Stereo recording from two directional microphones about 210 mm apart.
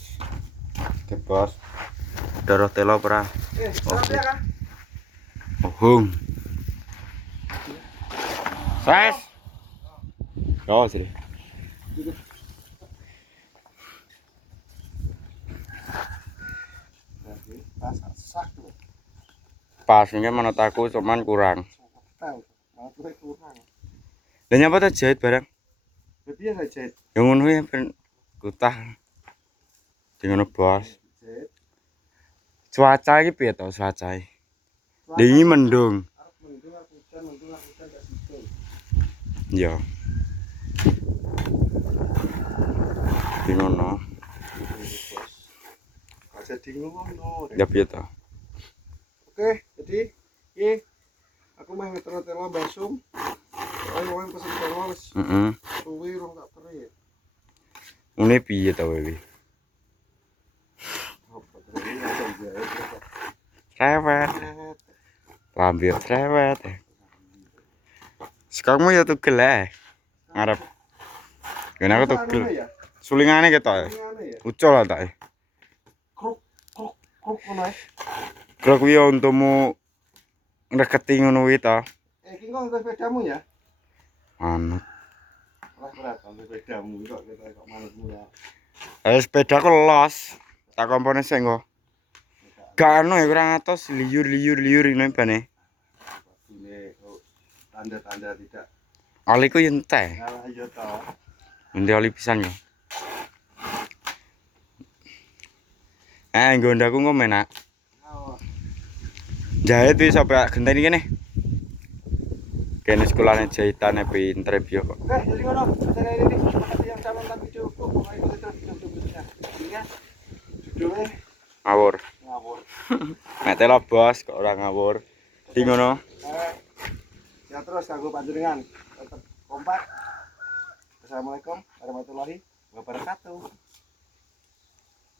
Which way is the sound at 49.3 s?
5° right (ahead or behind).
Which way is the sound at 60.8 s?
5° right (ahead or behind).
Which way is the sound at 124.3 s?
15° left (ahead or behind).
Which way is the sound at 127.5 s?
5° right (ahead or behind).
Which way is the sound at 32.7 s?
10° right (ahead or behind).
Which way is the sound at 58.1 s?
5° right (ahead or behind).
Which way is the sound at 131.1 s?
Centre (ahead or behind).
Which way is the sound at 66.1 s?
5° left (ahead or behind).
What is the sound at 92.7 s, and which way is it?
Speech, 5° right (ahead or behind).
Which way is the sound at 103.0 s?
10° right (ahead or behind).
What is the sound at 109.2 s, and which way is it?
Speech, centre (ahead or behind).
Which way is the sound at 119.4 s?
30° right (ahead or behind).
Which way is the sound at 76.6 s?
15° right (ahead or behind).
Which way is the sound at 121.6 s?
5° right (ahead or behind).